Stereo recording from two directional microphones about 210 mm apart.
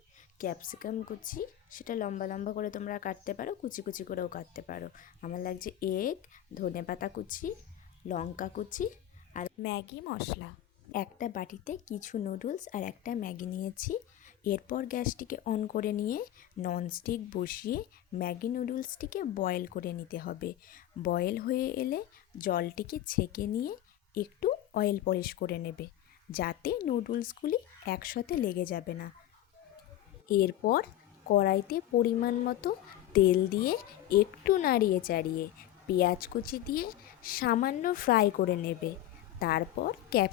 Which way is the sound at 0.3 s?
40° left (ahead or behind).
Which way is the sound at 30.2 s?
45° left (ahead or behind).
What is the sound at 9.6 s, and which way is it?
Speech, 55° left (ahead or behind).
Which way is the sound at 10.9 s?
40° left (ahead or behind).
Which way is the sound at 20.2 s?
45° left (ahead or behind).